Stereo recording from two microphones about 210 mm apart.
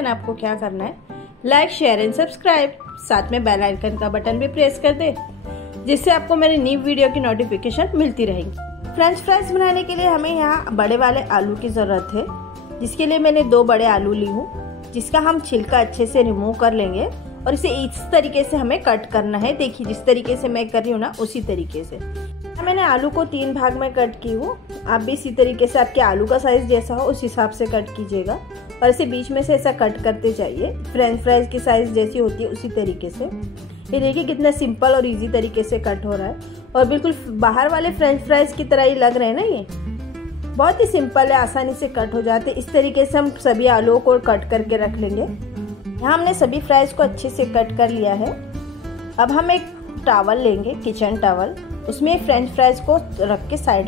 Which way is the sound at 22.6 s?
25° left (ahead or behind).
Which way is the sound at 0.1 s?
30° left (ahead or behind).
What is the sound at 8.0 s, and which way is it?
A woman's voice, 35° left (ahead or behind).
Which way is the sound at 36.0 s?
20° left (ahead or behind).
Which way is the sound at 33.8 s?
25° left (ahead or behind).